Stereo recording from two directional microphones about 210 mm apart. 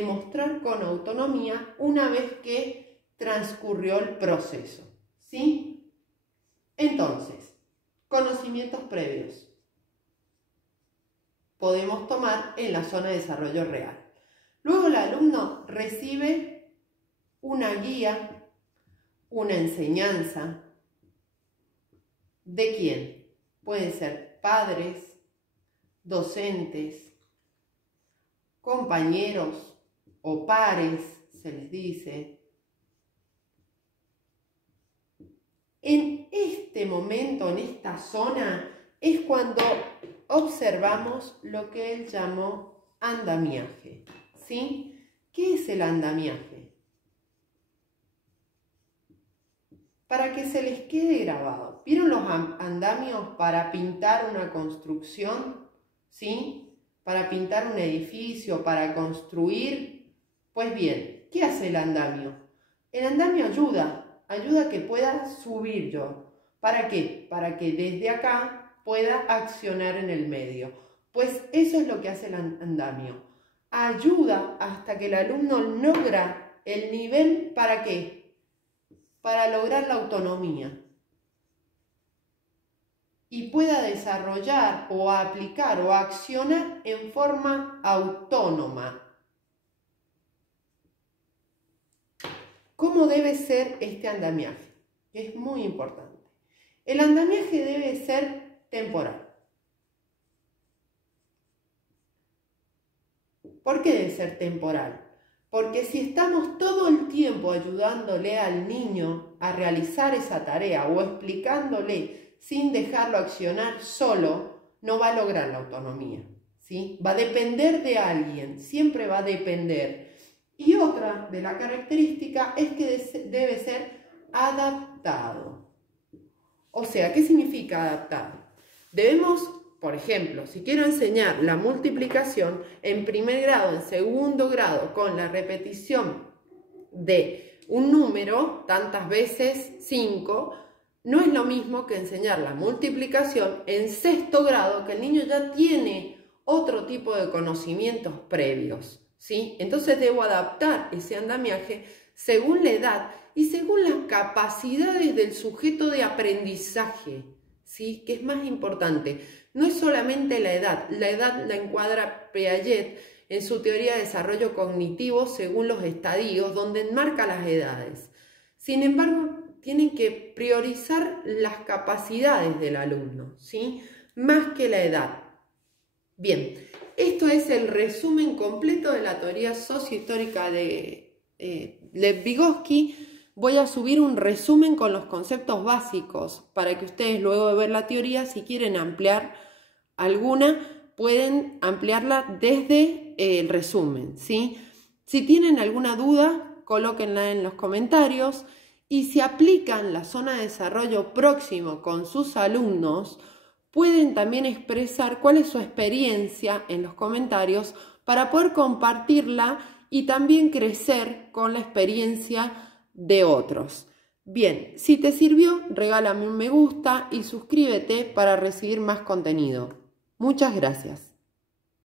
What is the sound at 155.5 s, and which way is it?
A woman's voice, 45° right (ahead or behind).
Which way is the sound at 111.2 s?
40° right (ahead or behind).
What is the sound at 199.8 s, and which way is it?
A woman's voice, 35° right (ahead or behind).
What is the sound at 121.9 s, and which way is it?
A woman's voice, 40° right (ahead or behind).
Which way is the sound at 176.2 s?
45° right (ahead or behind).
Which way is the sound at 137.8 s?
40° right (ahead or behind).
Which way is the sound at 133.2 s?
45° right (ahead or behind).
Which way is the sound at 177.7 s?
50° right (ahead or behind).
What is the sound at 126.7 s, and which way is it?
Speech, 45° right (ahead or behind).